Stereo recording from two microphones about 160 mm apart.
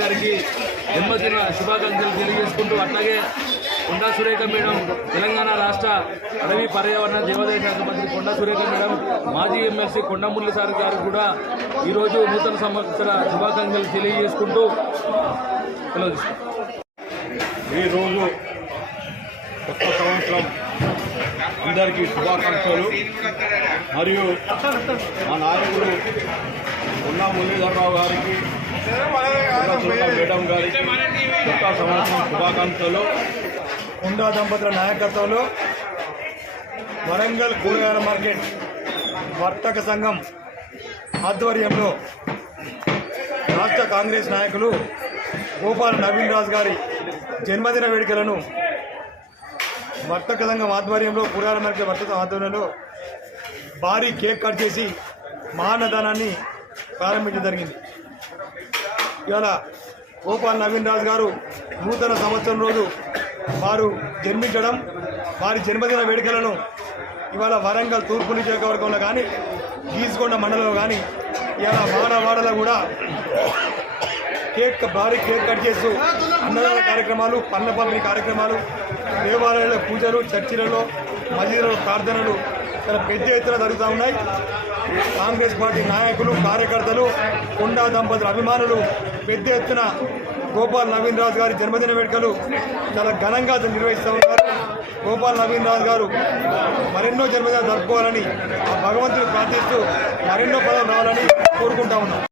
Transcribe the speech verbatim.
గారికి జన్మదిన శుభాకాంక్షలు తెలియజేసుకుంటూ అట్లాగే కొండా సురేఖ మేడం తెలంగాణ రాష్ట్ర అడవి పర్యావరణ దేవాదాయ శాఖ మంత్రి కొండా సురేఖ మేడం మాజీ ఎమ్మెల్సీ కొండమురళి సార్ గారికి కూడా ఈరోజు నూతన సంవత్సర శుభాకాంక్షలు తెలియజేసుకుంటూ ఈరోజు కొత్త సంవత్సరం అందరికీ శుభాకాంక్షలు. మరియు మా నాయకుడు కొండా మురళీధరరావు గారికి మేడం గారికి కొత్త సంవత్సరం శుభాకాంక్షలు. కొండా దంపతుల నాయకత్వంలో వరంగల్ కూరగాయల మార్కెట్ వర్తక సంఘం ఆధ్వర్యంలో రాష్ట్ర కాంగ్రెస్ నాయకులు గోపాల నవీన్ రాజ్ గారి జన్మదిన వేడుకలను వర్తక సంఘం ఆధ్వర్యంలో కూరగాయల మార్కెట్ వర్తక ఆధ్వర్యంలో భారీ కేక్ కట్ చేసి మహానదానాన్ని ప్రారంభించడం జరిగింది. ఇవాళ గోపాల్ నవీన్ రాజ్ గారు నూతన సంవత్సరం రోజు వారు జన్మించడం, వారి జన్మదిన వేడుకలను ఇవాళ వరంగల్ తూర్పు నియోజకవర్గంలో కానీ గీసుకొండ మండలంలో కానీ ఇవాళ వాడవాడలో కూడా కేక్ భారీ కేక్ కట్ చేస్తూ అన్నదాన కార్యక్రమాలు, పళ్ళ పంపిణీ కార్యక్రమాలు, దేవాలయాల పూజలు, చర్చిలలో మసీదులలో ప్రార్థనలు చాలా పెద్ద ఎత్తున జరుగుతూ ఉన్నాయి. కాంగ్రెస్ పార్టీ నాయకులు, కార్యకర్తలు, కొండా దంపతుల అభిమానులు పెద్ద ఎత్తున గోపాల్ నవీన్ రాజ్ గారి జన్మదిన వేడుకలు చాలా ఘనంగా నిర్వహిస్తూ ఉన్నారు. గోపాల్ నవీన్ రాజ్ గారు మరెన్నో జన్మదినాలు జరుపుకోవాలని ఆ భగవంతుని ప్రార్థిస్తూ మరెన్నో పదవులు రావాలని కోరుకుంటా ఉన్నాం.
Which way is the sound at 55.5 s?
20° right (ahead or behind).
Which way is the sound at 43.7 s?
25° right (ahead or behind).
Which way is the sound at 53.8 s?
20° right (ahead or behind).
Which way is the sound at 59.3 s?
20° right (ahead or behind).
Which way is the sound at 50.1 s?
25° right (ahead or behind).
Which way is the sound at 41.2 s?
25° right (ahead or behind).